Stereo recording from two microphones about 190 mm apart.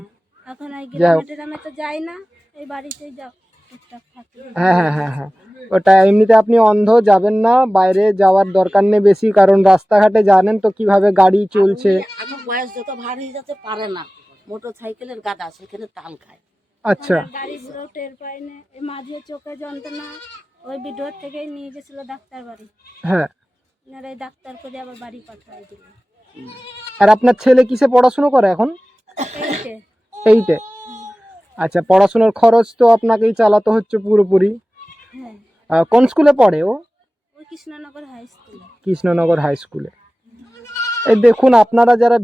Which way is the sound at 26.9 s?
5° right (ahead or behind).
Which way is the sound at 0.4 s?
5° right (ahead or behind).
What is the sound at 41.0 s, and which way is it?
Speech, 5° right (ahead or behind).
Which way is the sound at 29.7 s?
5° right (ahead or behind).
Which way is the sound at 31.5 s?
5° right (ahead or behind).